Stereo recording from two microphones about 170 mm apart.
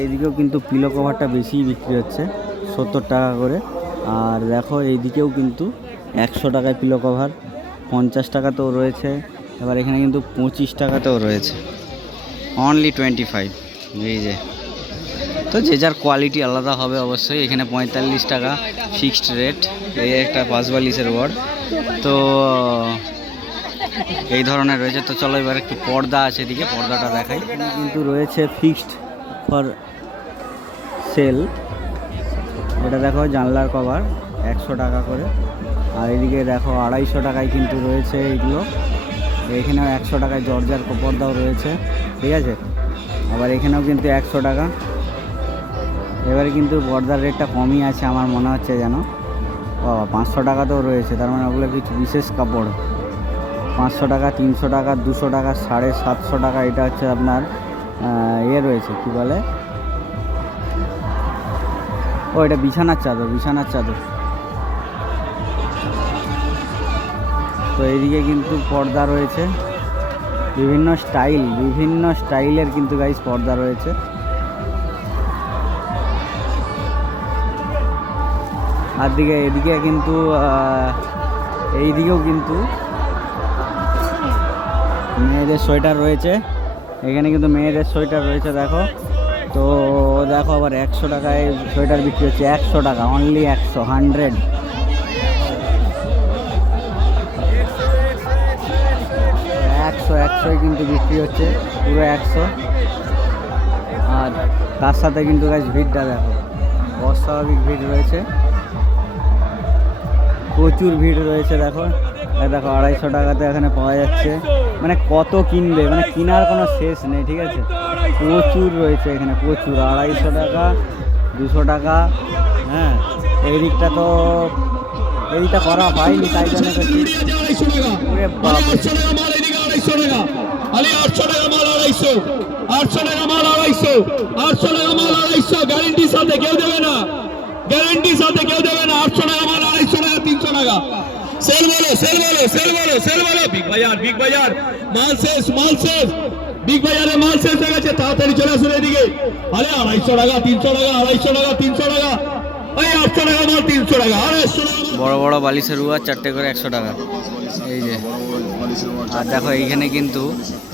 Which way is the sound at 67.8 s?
10° right (ahead or behind).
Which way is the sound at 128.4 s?
20° right (ahead or behind).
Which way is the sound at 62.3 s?
15° right (ahead or behind).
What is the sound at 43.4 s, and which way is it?
Speech, 15° right (ahead or behind).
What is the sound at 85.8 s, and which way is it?
Speech, 40° right (ahead or behind).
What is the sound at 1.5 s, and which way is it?
Speech, 30° right (ahead or behind).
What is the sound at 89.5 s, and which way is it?
Speech, 25° right (ahead or behind).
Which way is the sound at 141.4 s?
55° right (ahead or behind).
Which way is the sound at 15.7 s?
20° right (ahead or behind).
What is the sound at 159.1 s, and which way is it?
Speech, 10° right (ahead or behind).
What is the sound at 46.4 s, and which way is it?
Speech, 15° right (ahead or behind).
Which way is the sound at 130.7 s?
30° right (ahead or behind).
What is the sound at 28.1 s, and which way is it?
Speech, 15° right (ahead or behind).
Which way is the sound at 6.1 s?
45° right (ahead or behind).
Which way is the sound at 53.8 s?
20° right (ahead or behind).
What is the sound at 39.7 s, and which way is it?
A man's voice, 20° right (ahead or behind).